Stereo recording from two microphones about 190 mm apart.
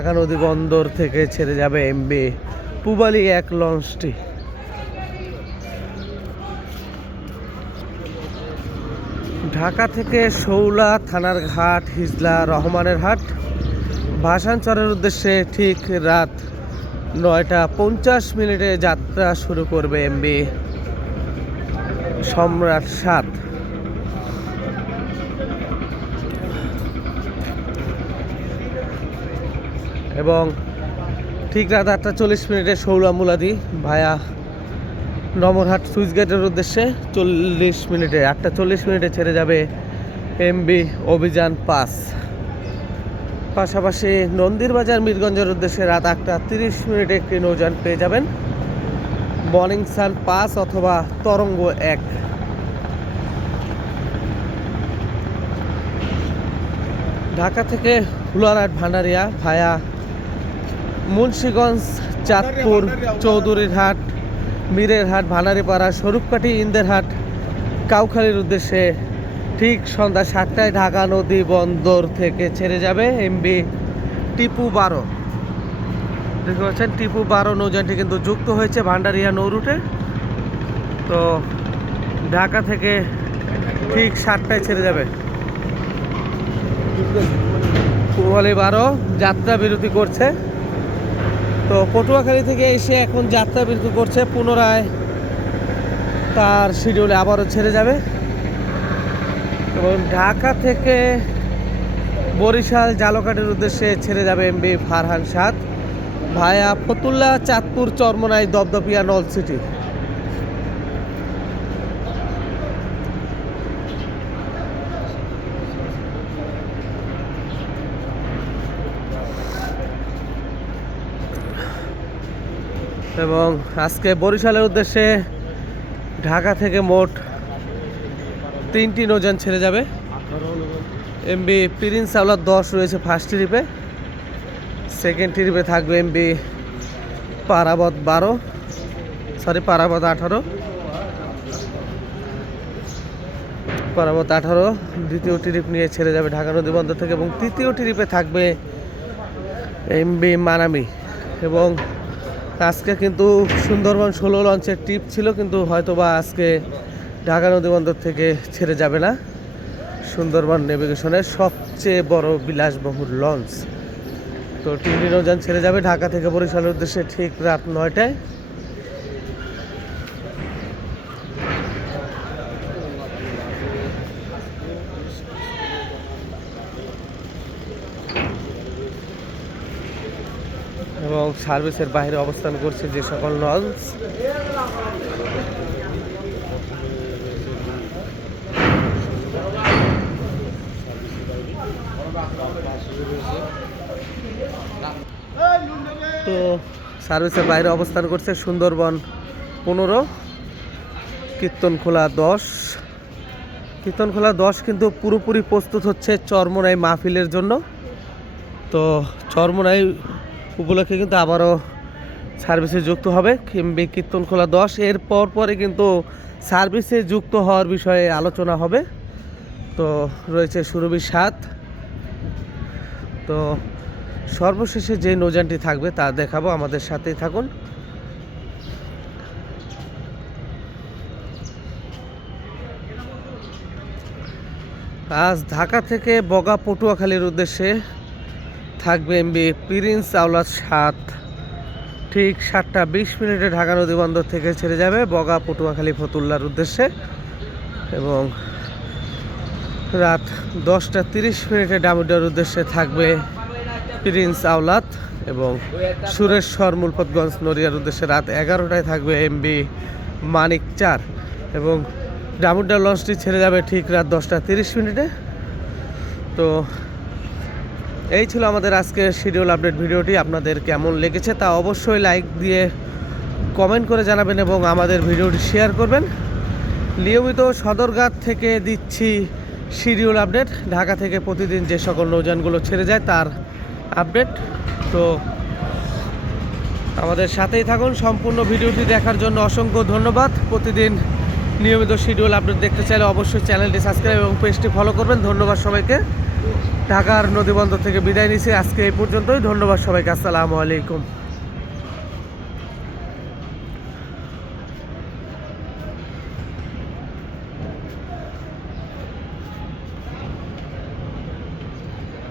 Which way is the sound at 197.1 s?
15° left (ahead or behind).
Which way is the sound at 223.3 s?
15° left (ahead or behind).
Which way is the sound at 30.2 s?
15° left (ahead or behind).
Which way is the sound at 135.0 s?
15° left (ahead or behind).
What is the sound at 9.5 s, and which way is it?
Speech, 10° left (ahead or behind).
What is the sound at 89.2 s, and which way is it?
Speech, 5° left (ahead or behind).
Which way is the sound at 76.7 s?
5° left (ahead or behind).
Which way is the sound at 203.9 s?
15° left (ahead or behind).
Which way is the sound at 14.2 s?
15° left (ahead or behind).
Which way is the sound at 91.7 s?
15° left (ahead or behind).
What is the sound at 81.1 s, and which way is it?
Speech, 10° left (ahead or behind).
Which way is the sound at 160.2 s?
15° left (ahead or behind).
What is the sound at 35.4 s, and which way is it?
Speech, 15° left (ahead or behind).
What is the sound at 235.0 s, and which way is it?
A man's voice, 20° left (ahead or behind).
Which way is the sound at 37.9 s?
15° left (ahead or behind).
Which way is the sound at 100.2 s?
10° left (ahead or behind).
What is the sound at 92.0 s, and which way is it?
Speech, 30° left (ahead or behind).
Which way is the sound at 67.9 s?
15° left (ahead or behind).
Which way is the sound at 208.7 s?
30° left (ahead or behind).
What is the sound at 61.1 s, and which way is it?
Speech, 20° left (ahead or behind).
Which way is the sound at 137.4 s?
15° left (ahead or behind).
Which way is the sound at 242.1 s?
10° left (ahead or behind).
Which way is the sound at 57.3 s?
25° left (ahead or behind).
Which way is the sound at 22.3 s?
10° left (ahead or behind).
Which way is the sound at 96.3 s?
30° left (ahead or behind).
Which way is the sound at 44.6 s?
15° left (ahead or behind).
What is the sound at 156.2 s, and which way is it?
A man's voice, 20° left (ahead or behind).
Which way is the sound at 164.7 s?
20° left (ahead or behind).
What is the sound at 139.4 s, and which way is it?
Speech, 20° left (ahead or behind).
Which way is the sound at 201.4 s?
15° left (ahead or behind).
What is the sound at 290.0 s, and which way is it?
Speech, 20° left (ahead or behind).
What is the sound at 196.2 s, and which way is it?
Speech, 40° left (ahead or behind).